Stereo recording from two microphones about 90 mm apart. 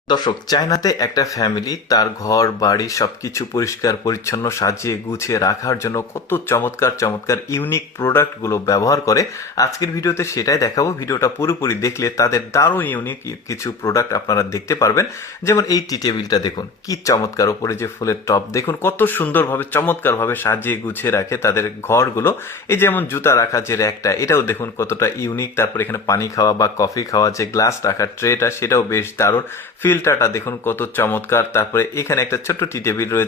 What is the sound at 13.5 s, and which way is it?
Speech, 35° left (ahead or behind).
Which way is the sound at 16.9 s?
40° left (ahead or behind).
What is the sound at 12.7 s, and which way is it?
Speech, 20° left (ahead or behind).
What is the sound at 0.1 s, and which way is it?
Speech, 55° left (ahead or behind).